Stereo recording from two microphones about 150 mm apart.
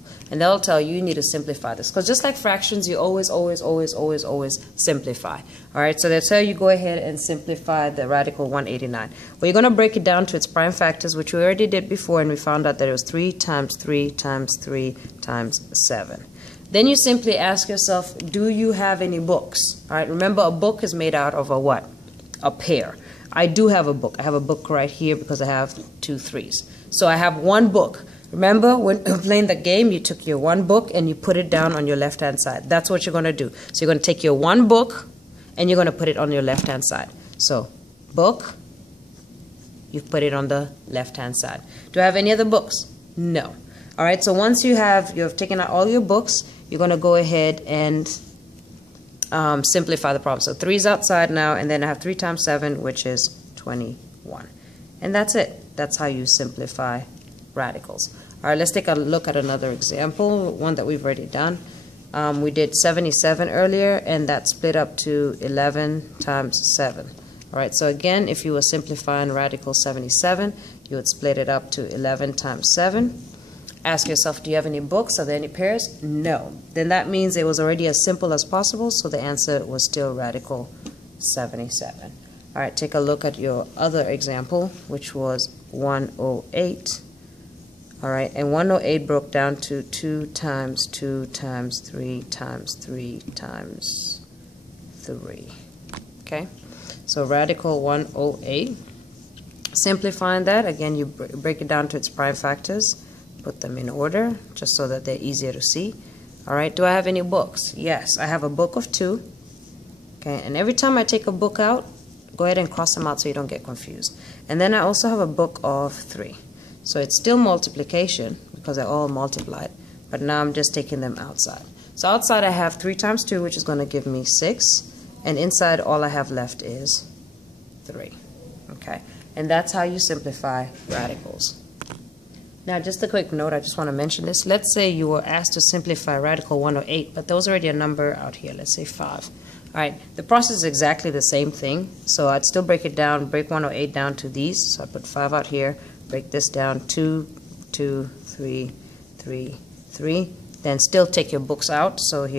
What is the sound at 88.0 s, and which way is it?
Speech, 5° left (ahead or behind).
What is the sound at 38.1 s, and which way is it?
Speech, 40° left (ahead or behind).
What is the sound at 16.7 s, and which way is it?
Speech, 10° right (ahead or behind).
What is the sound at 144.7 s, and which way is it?
Speech, 30° left (ahead or behind).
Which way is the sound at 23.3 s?
15° left (ahead or behind).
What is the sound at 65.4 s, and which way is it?
Speech, 15° left (ahead or behind).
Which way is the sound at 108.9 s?
25° left (ahead or behind).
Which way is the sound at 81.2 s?
10° right (ahead or behind).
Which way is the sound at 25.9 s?
Centre (ahead or behind).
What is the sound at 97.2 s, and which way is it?
Speech, 40° left (ahead or behind).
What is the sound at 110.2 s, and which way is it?
Speech, 20° left (ahead or behind).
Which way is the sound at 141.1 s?
20° left (ahead or behind).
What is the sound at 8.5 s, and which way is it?
Speech, 5° right (ahead or behind).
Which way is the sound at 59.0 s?
30° left (ahead or behind).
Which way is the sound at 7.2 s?
40° right (ahead or behind).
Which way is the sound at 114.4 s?
10° left (ahead or behind).